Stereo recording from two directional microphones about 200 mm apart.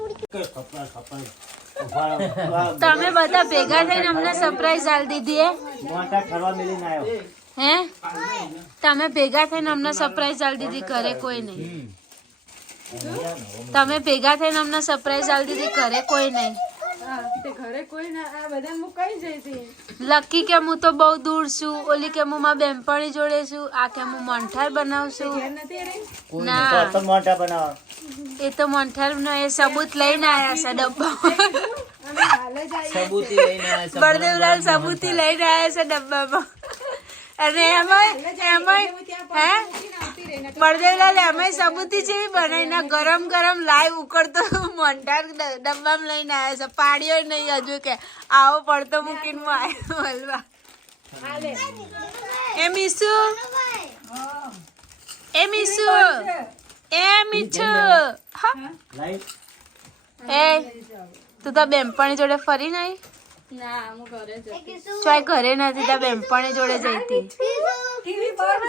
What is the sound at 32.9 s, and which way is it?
A woman's voice, 5° left (ahead or behind).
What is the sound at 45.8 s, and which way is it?
A woman's voice, 20° left (ahead or behind).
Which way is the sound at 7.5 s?
20° left (ahead or behind).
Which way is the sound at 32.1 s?
Centre (ahead or behind).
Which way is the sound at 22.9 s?
Centre (ahead or behind).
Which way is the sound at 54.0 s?
15° left (ahead or behind).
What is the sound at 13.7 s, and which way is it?
A woman's voice, 5° left (ahead or behind).